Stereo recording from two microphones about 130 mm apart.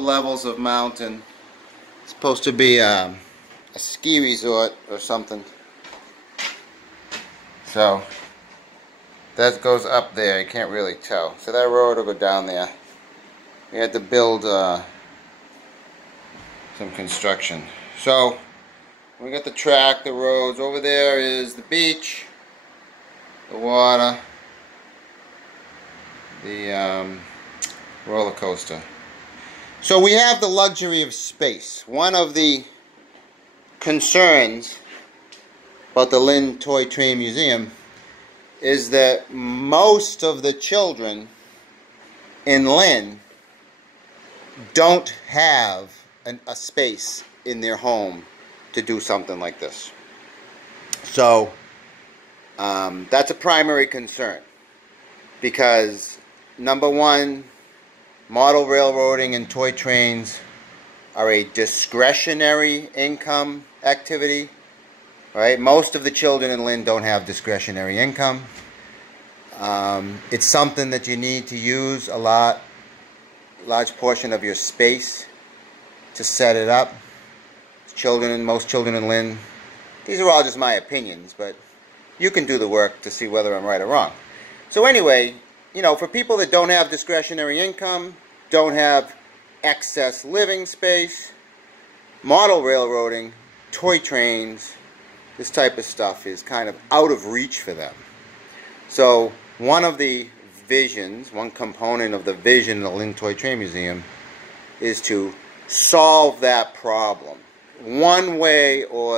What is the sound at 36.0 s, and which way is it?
Speech, 20° left (ahead or behind).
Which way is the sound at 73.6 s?
15° left (ahead or behind).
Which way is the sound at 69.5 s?
15° left (ahead or behind).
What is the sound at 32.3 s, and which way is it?
Speech, 55° left (ahead or behind).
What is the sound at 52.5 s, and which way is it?
Speech, 5° left (ahead or behind).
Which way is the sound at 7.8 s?
20° left (ahead or behind).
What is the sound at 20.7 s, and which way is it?
Speech, 10° left (ahead or behind).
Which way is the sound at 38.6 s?
15° left (ahead or behind).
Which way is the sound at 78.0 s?
20° left (ahead or behind).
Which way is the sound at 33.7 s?
10° left (ahead or behind).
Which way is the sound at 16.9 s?
5° left (ahead or behind).